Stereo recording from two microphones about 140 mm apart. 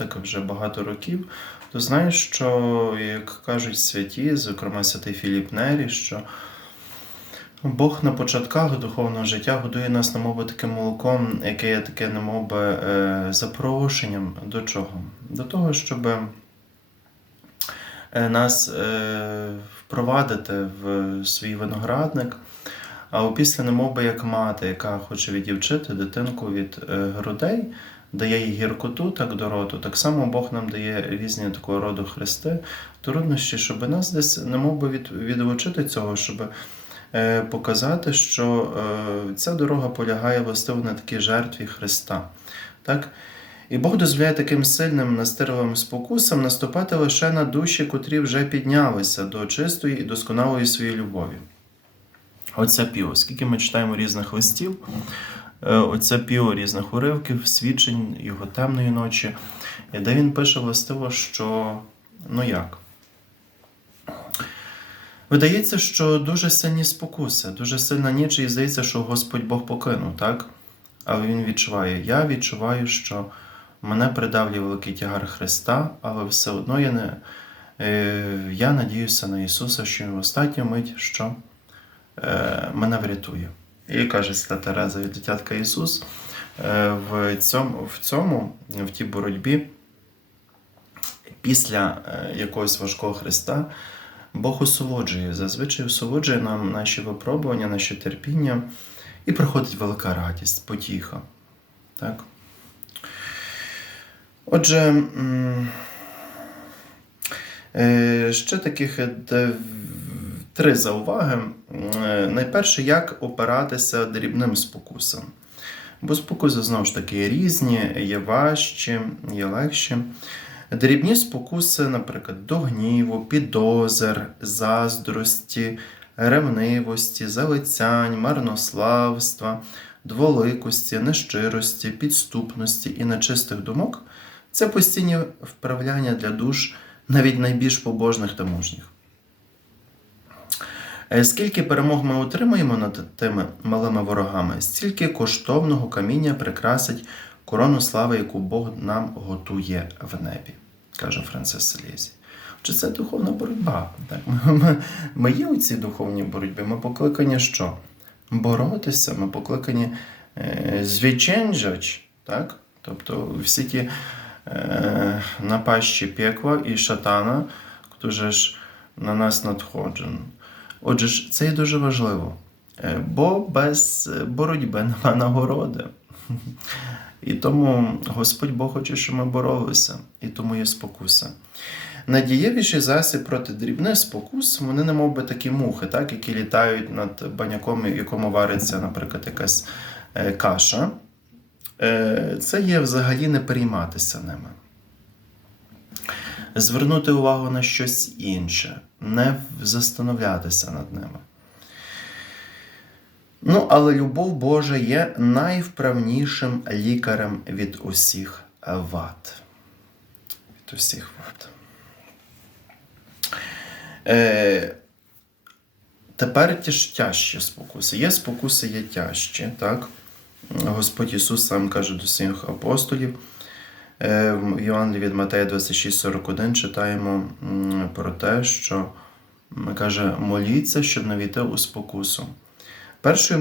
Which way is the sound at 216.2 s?
15° right (ahead or behind).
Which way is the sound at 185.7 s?
15° right (ahead or behind).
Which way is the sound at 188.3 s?
15° right (ahead or behind).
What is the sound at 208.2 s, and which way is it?
Speech, 30° left (ahead or behind).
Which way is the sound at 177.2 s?
15° right (ahead or behind).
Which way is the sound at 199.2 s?
25° left (ahead or behind).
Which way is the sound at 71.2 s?
15° right (ahead or behind).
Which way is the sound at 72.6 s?
15° right (ahead or behind).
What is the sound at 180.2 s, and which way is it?
Speech, 15° right (ahead or behind).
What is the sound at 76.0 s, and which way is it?
Speech, 25° left (ahead or behind).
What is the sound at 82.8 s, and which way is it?
Speech, 30° left (ahead or behind).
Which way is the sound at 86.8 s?
15° right (ahead or behind).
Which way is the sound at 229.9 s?
15° right (ahead or behind).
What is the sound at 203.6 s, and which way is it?
Speech, 10° right (ahead or behind).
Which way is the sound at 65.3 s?
15° right (ahead or behind).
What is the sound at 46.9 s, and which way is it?
Speech, 10° right (ahead or behind).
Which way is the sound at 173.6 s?
15° right (ahead or behind).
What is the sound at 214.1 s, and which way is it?
Speech, 10° right (ahead or behind).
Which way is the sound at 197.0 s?
30° left (ahead or behind).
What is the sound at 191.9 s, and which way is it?
Speech, 10° right (ahead or behind).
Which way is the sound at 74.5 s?
15° right (ahead or behind).